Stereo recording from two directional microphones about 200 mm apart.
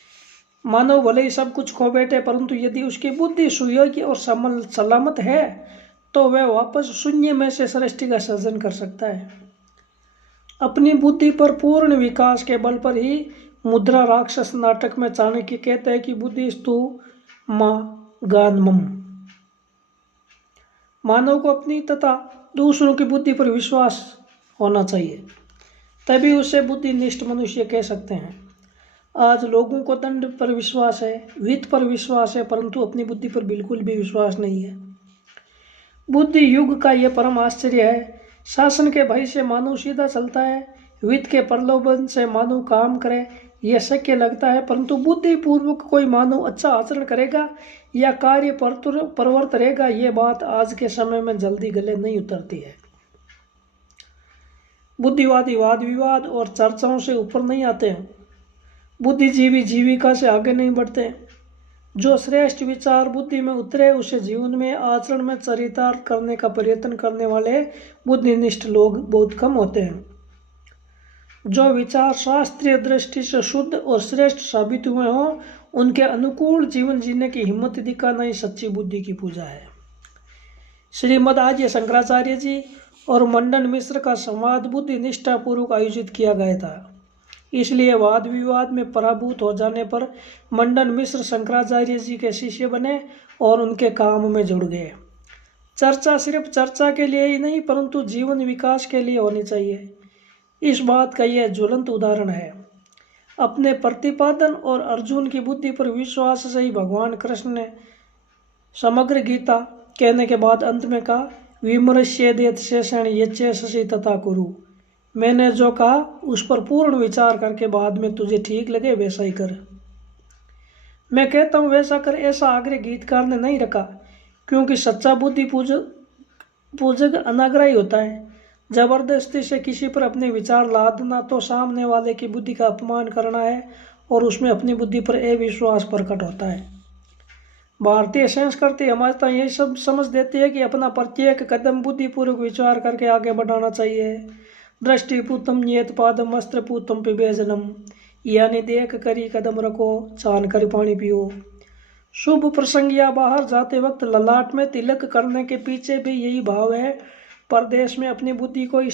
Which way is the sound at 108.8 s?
35° right (ahead or behind).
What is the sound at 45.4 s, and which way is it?
Speech, 40° right (ahead or behind).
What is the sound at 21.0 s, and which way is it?
Speech, 35° right (ahead or behind).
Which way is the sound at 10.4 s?
35° right (ahead or behind).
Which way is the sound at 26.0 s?
35° right (ahead or behind).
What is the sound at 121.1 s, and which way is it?
Speech, 40° right (ahead or behind).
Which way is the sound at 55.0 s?
35° right (ahead or behind).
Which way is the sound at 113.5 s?
35° right (ahead or behind).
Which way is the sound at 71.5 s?
40° right (ahead or behind).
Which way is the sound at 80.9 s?
35° right (ahead or behind).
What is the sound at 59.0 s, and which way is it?
Speech, 40° right (ahead or behind).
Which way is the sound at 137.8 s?
40° right (ahead or behind).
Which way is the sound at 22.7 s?
35° right (ahead or behind).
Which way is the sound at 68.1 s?
40° right (ahead or behind).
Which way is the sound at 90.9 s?
35° right (ahead or behind).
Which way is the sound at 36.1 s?
35° right (ahead or behind).